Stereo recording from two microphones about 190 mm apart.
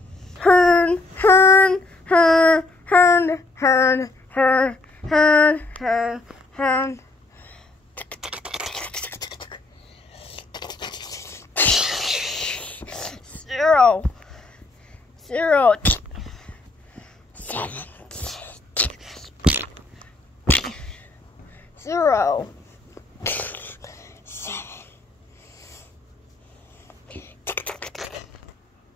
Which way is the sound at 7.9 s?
10° left (ahead or behind).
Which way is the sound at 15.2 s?
5° left (ahead or behind).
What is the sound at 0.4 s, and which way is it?
Child singing, 5° left (ahead or behind).